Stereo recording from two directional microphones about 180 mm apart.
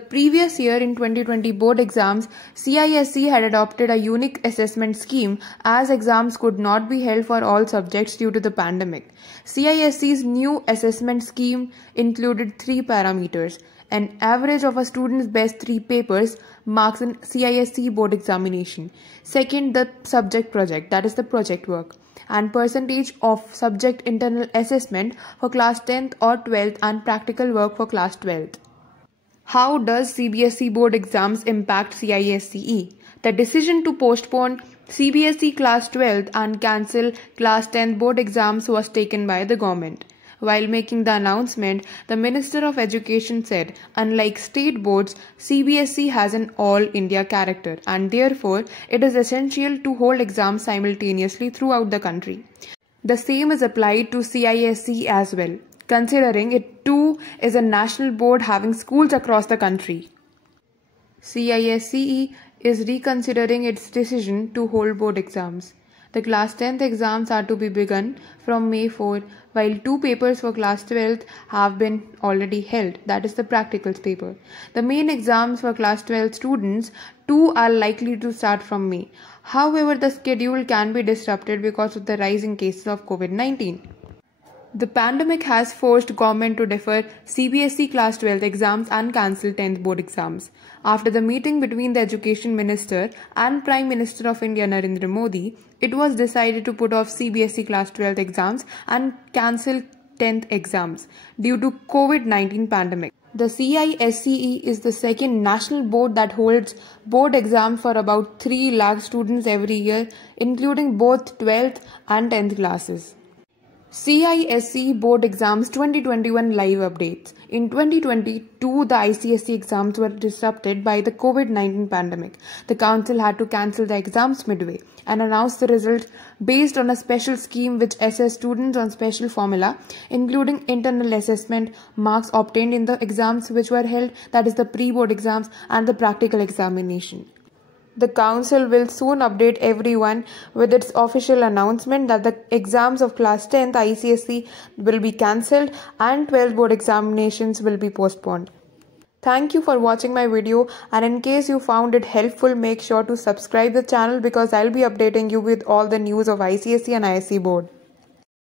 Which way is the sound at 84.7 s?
20° left (ahead or behind).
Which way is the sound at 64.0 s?
5° right (ahead or behind).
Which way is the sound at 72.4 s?
Centre (ahead or behind).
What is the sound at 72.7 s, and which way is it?
A woman's voice, 25° left (ahead or behind).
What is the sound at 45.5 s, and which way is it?
A woman's voice, 15° left (ahead or behind).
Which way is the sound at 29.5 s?
15° left (ahead or behind).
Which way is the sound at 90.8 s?
20° left (ahead or behind).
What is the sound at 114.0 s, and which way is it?
A woman's voice, 20° left (ahead or behind).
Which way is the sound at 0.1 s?
20° left (ahead or behind).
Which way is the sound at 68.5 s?
15° left (ahead or behind).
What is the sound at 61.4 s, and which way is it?
A woman's voice, 20° left (ahead or behind).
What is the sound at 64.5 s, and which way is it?
A woman's voice, 15° left (ahead or behind).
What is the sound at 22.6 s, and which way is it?
A woman's voice, 20° left (ahead or behind).